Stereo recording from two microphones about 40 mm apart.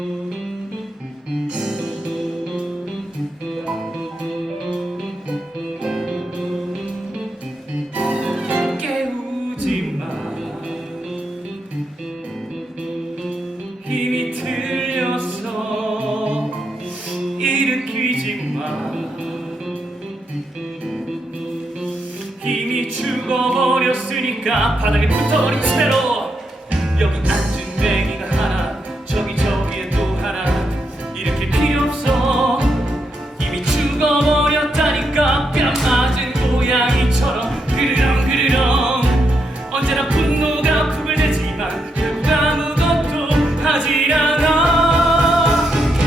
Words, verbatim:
깨우지 마. 힘이 틀려서 일으키지 마. 힘이 죽어버렸으니까 바닥에 붙어버린 채로 여기 앉은 내기가 하나 저기 저기에 또 하나 일으킬 필요 없어. 이미 죽어버렸다니까 뺨 맞은 고양이처럼 그르렁 그르렁 언제나 분노가 북을 내지만 결국 아무것도 하지 않아.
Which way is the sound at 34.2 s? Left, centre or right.
Centre.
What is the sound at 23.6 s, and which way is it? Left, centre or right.
Music, centre.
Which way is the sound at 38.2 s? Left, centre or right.
Right.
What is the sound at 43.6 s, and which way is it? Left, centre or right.
Music, right.